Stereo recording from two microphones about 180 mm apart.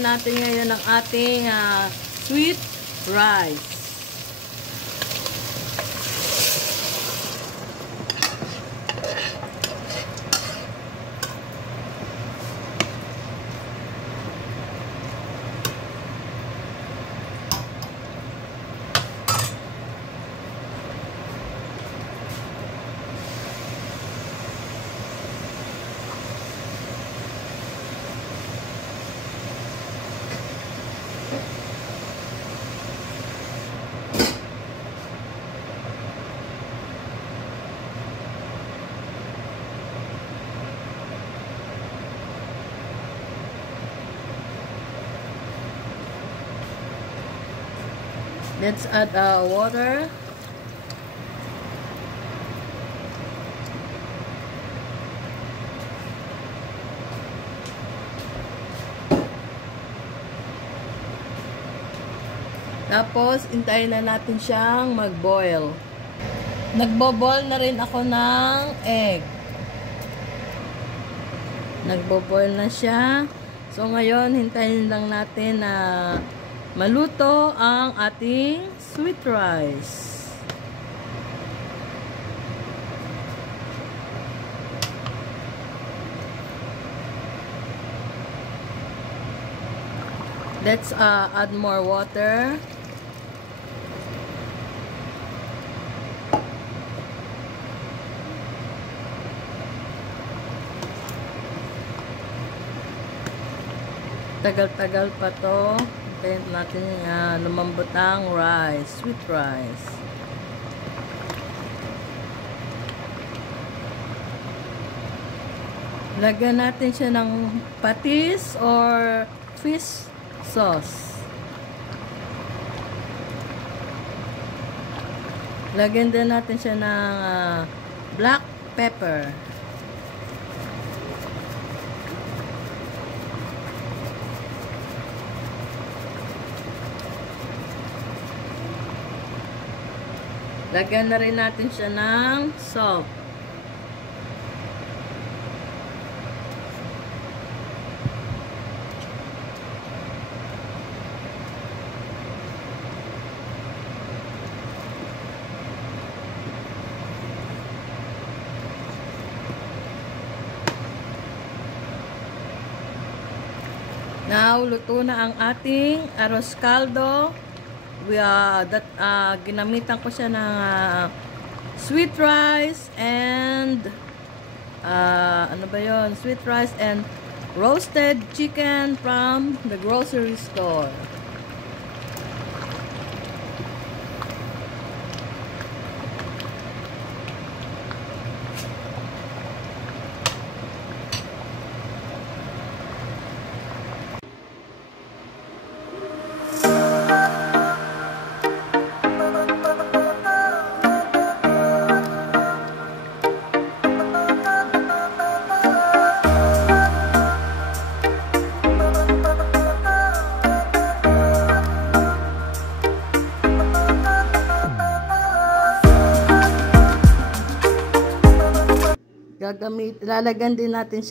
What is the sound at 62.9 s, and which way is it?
Speech, 50° left (ahead or behind).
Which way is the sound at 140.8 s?
55° left (ahead or behind).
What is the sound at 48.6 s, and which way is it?
Speech, 70° left (ahead or behind).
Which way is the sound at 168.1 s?
70° left (ahead or behind).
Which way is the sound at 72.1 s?
75° left (ahead or behind).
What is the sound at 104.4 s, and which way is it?
Speech, 75° left (ahead or behind).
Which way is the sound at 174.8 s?
65° left (ahead or behind).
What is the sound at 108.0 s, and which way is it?
Speech, 80° left.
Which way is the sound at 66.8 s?
35° left (ahead or behind).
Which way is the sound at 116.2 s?
70° left (ahead or behind).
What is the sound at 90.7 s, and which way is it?
Speech, 65° left (ahead or behind).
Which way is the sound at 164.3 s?
50° left (ahead or behind).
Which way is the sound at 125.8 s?
70° left (ahead or behind).